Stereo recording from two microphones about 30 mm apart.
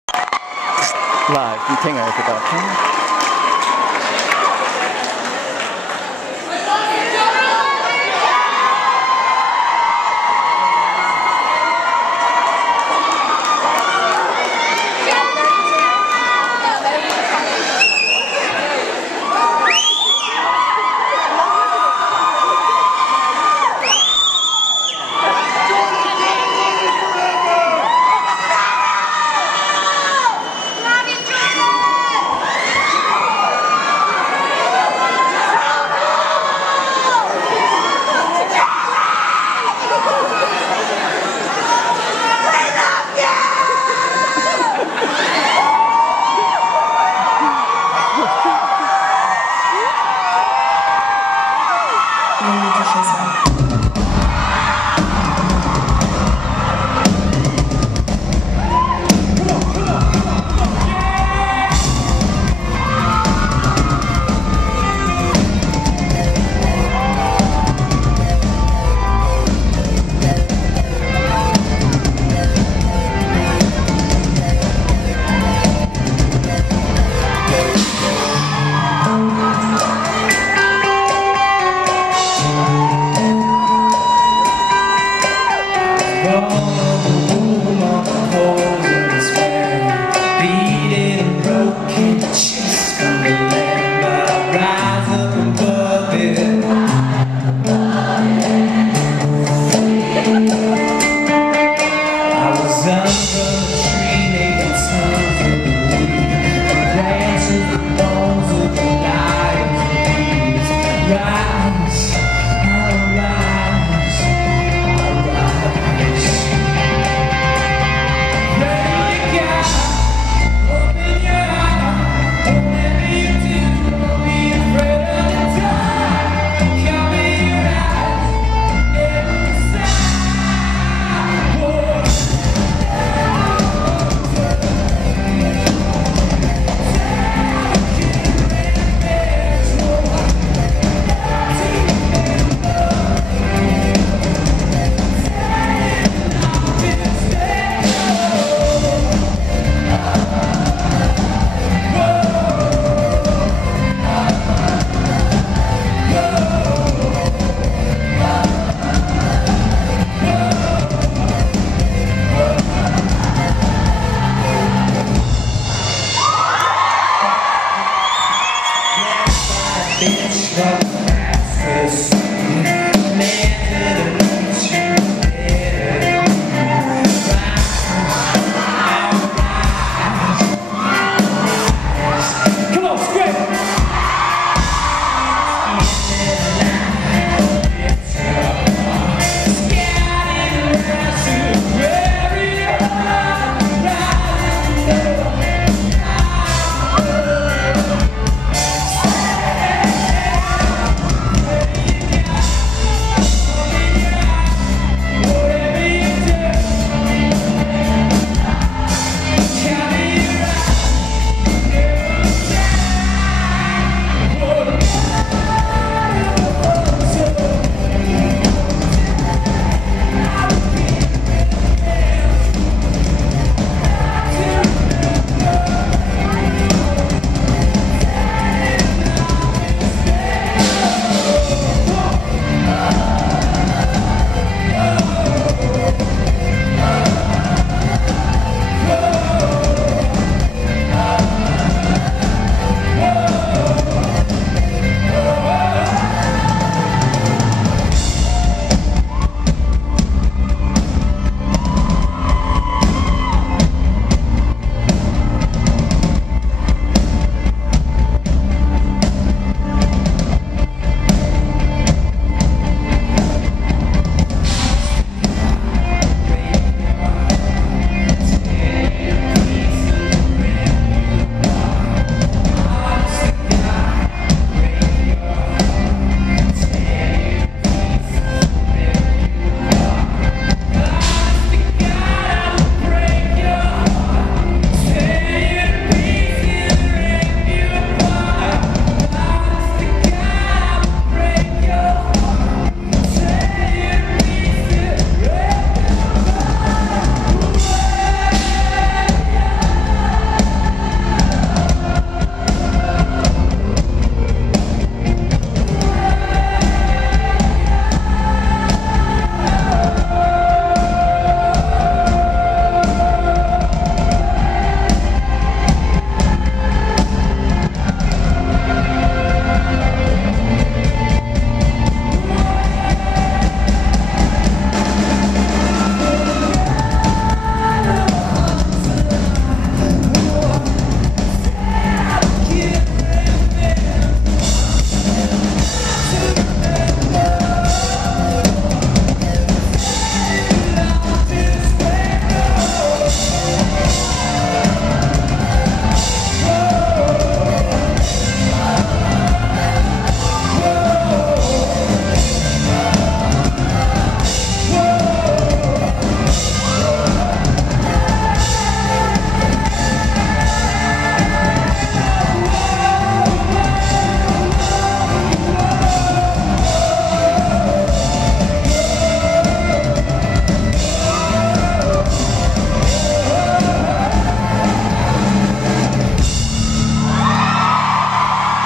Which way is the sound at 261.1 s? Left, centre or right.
Right.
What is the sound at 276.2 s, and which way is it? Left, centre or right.
Music, right.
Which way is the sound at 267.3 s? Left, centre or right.
Right.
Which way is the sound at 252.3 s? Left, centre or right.
Right.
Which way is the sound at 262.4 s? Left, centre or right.
Right.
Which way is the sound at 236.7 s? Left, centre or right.
Right.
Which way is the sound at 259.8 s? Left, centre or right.
Right.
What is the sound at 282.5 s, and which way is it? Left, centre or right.
Music, right.